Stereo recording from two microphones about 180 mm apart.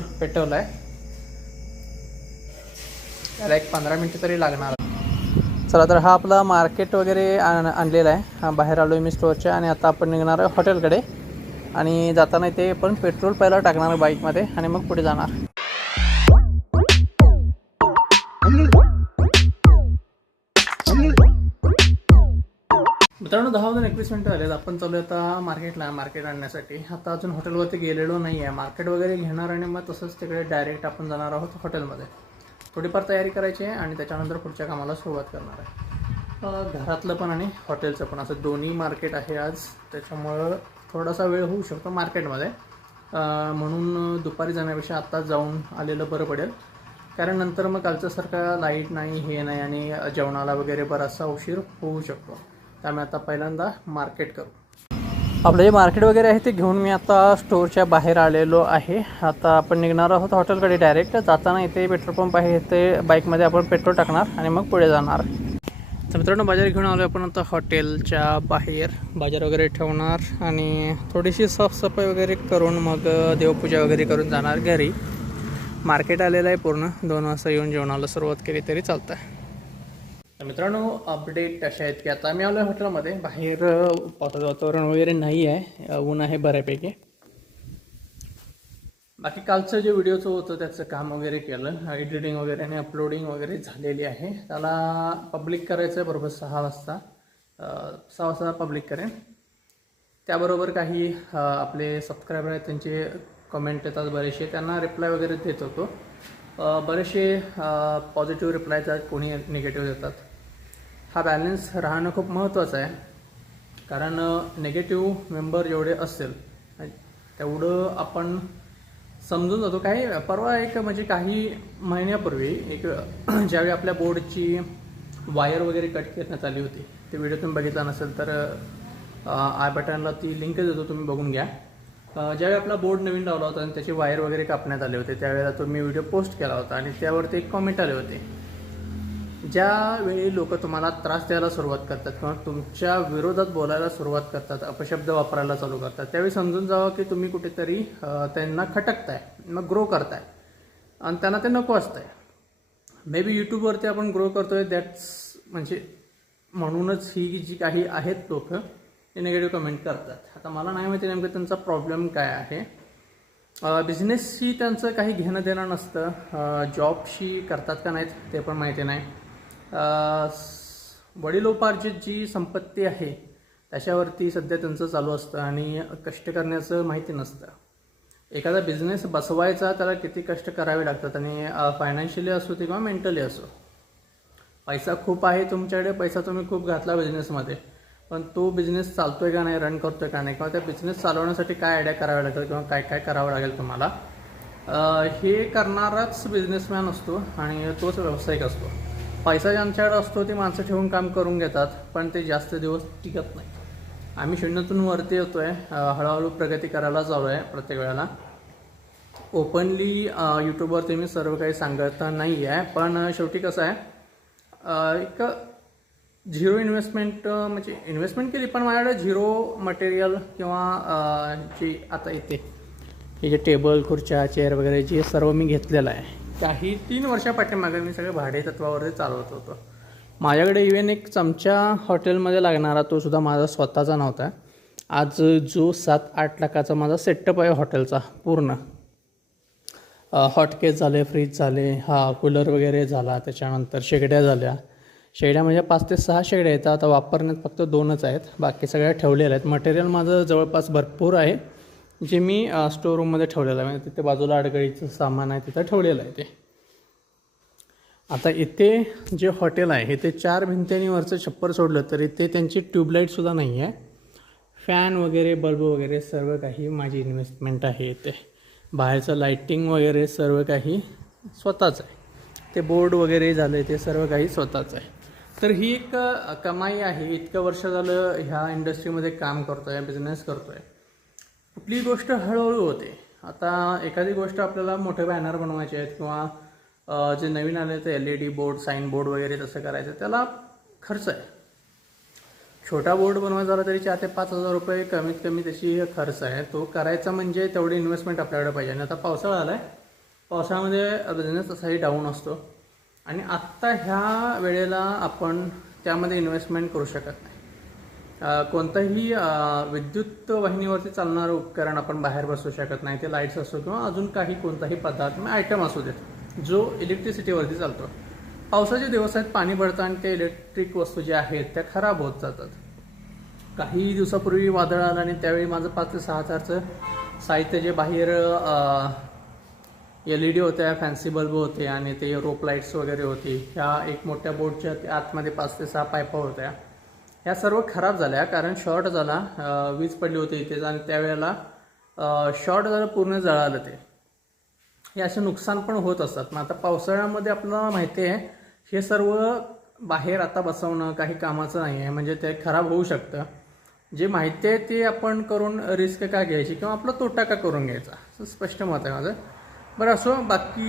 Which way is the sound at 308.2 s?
20° right (ahead or behind).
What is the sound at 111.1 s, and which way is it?
Speech, 15° right (ahead or behind).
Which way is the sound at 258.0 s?
15° left (ahead or behind).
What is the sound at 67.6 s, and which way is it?
Speech, 5° right (ahead or behind).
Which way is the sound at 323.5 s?
25° right (ahead or behind).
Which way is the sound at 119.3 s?
20° right (ahead or behind).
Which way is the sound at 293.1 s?
15° right (ahead or behind).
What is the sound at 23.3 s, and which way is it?
Speech, 25° right (ahead or behind).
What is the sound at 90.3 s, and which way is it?
Mantra, 20° right (ahead or behind).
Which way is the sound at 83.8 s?
35° left (ahead or behind).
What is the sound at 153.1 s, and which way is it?
A man's voice, 20° right (ahead or behind).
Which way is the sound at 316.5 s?
20° right (ahead or behind).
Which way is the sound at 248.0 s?
25° left (ahead or behind).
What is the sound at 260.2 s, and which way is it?
Speech, 20° right (ahead or behind).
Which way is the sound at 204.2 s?
20° right (ahead or behind).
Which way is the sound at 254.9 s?
15° left (ahead or behind).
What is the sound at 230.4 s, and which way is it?
Speech, 15° left (ahead or behind).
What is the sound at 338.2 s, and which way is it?
Speech, 15° right (ahead or behind).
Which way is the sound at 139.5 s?
15° right (ahead or behind).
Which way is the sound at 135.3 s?
15° right (ahead or behind).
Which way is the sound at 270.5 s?
25° right (ahead or behind).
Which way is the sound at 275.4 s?
60° right (ahead or behind).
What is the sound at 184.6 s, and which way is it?
Speech, 20° right (ahead or behind).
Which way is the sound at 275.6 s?
30° right (ahead or behind).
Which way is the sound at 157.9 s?
15° right (ahead or behind).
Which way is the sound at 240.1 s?
20° left (ahead or behind).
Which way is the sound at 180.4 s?
20° right (ahead or behind).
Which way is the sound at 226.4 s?
35° right (ahead or behind).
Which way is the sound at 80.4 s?
20° right (ahead or behind).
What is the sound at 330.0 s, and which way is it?
A man's voice, 20° right (ahead or behind).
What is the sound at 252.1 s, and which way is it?
Speech, 5° left (ahead or behind).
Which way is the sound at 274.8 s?
45° right (ahead or behind).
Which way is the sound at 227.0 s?
20° right (ahead or behind).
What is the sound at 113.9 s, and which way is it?
Speech, 20° right (ahead or behind).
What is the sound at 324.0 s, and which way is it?
A man's voice, 15° right (ahead or behind).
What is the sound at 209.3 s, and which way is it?
Speech, 20° right (ahead or behind).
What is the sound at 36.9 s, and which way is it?
Speech, 20° right (ahead or behind).